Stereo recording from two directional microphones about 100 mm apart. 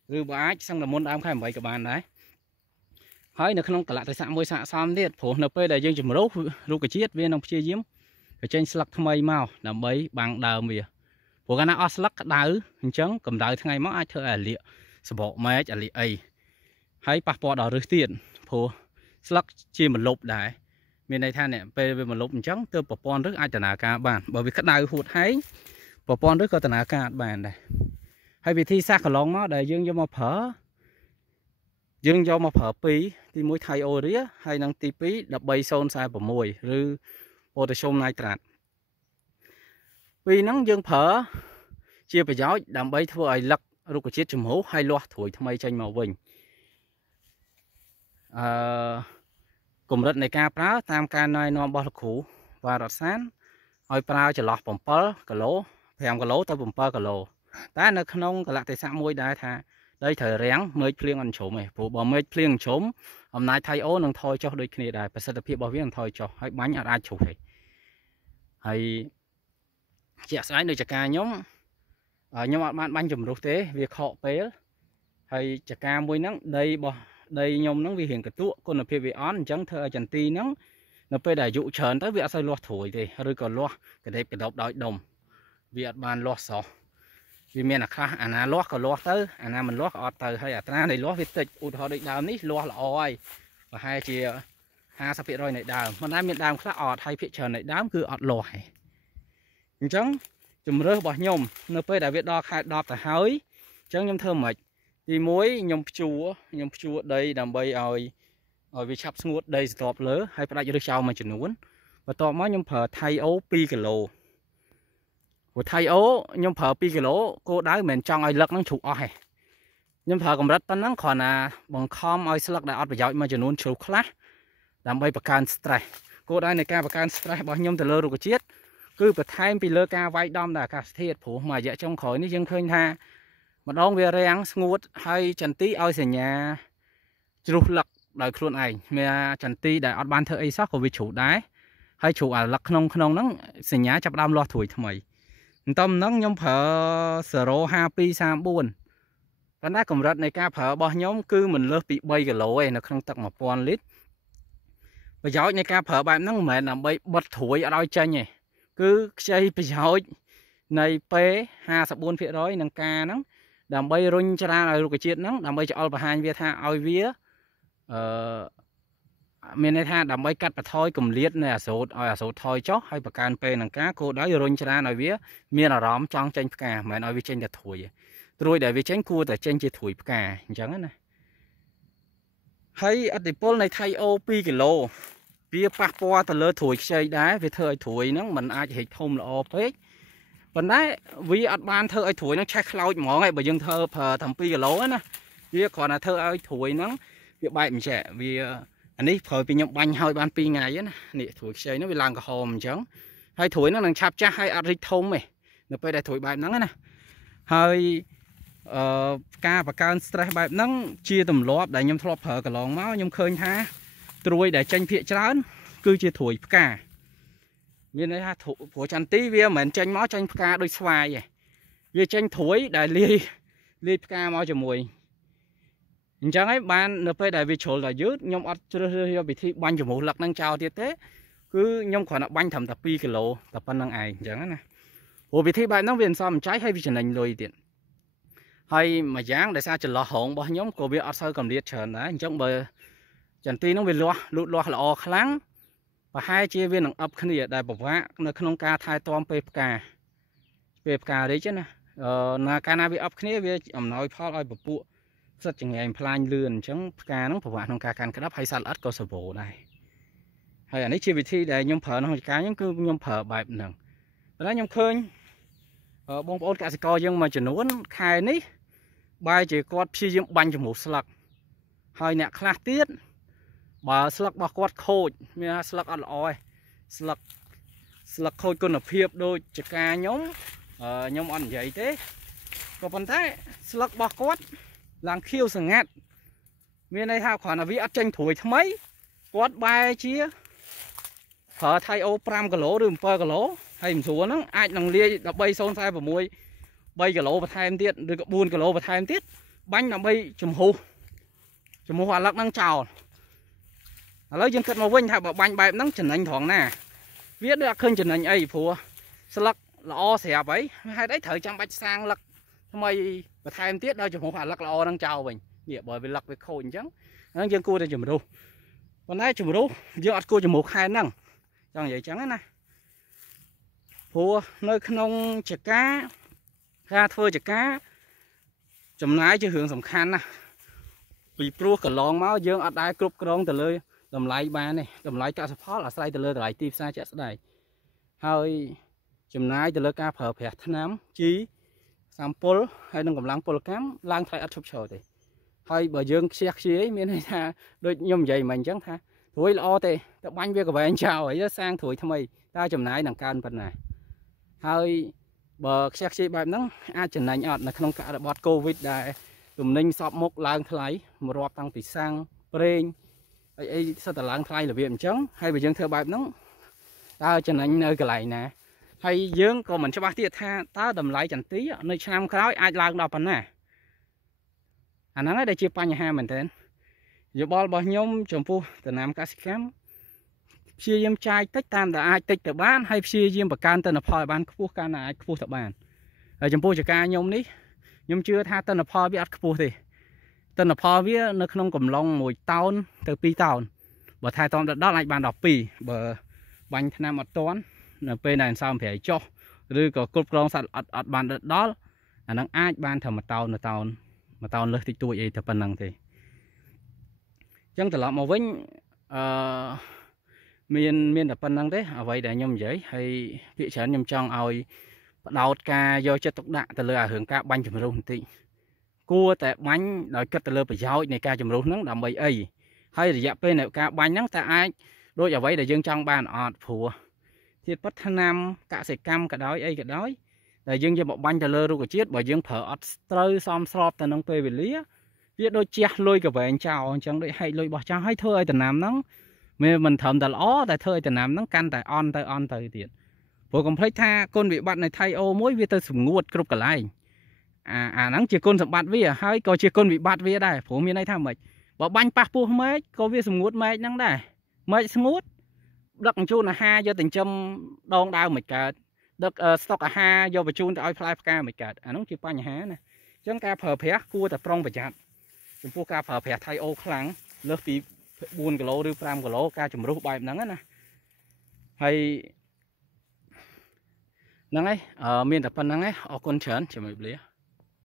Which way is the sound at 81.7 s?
55° right (ahead or behind).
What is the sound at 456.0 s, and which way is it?
Speech, 75° right (ahead or behind).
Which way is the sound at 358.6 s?
30° left (ahead or behind).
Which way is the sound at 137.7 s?
30° right (ahead or behind).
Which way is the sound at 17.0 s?
60° right (ahead or behind).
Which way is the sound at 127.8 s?
25° right (ahead or behind).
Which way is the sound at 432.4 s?
60° right (ahead or behind).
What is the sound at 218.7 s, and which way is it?
Speech, 30° right (ahead or behind).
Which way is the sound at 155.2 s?
20° right (ahead or behind).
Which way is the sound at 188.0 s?
25° right (ahead or behind).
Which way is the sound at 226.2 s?
65° right (ahead or behind).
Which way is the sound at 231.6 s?
45° right (ahead or behind).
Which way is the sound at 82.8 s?
60° right (ahead or behind).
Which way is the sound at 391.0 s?
30° right (ahead or behind).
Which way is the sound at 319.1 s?
35° right (ahead or behind).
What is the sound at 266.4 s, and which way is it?
Speech, 30° right (ahead or behind).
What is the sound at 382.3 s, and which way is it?
Speech, 30° right (ahead or behind).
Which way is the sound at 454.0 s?
60° right (ahead or behind).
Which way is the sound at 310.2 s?
15° right (ahead or behind).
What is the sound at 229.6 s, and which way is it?
Speech, 40° right (ahead or behind).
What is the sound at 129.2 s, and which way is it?
Speech, 40° right (ahead or behind).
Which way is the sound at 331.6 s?
15° left (ahead or behind).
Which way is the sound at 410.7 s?
55° right (ahead or behind).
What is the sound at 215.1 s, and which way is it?
Speech, 30° right (ahead or behind).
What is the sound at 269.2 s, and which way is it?
Speech, 25° right (ahead or behind).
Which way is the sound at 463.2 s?
50° right (ahead or behind).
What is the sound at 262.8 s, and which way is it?
Speech, 40° right (ahead or behind).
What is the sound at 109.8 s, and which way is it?
Speech, 45° right (ahead or behind).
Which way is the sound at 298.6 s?
60° right (ahead or behind).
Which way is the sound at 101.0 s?
35° right (ahead or behind).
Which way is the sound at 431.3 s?
35° right (ahead or behind).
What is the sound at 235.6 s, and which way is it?
Speech, 40° right (ahead or behind).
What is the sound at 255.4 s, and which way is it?
Speech, 60° right (ahead or behind).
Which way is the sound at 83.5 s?
45° right (ahead or behind).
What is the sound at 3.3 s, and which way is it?
Speech, 75° right (ahead or behind).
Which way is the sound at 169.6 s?
40° right (ahead or behind).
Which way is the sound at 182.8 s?
15° right (ahead or behind).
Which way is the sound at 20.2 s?
10° right (ahead or behind).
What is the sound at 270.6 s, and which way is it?
Speech, 35° right (ahead or behind).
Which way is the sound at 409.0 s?
45° right (ahead or behind).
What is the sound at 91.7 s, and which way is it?
Speech, 15° right (ahead or behind).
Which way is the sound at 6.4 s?
65° right (ahead or behind).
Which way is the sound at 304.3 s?
35° right (ahead or behind).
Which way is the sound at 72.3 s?
30° right (ahead or behind).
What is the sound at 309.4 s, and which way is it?
Speech, 30° right (ahead or behind).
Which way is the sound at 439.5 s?
70° right (ahead or behind).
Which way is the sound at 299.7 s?
35° right (ahead or behind).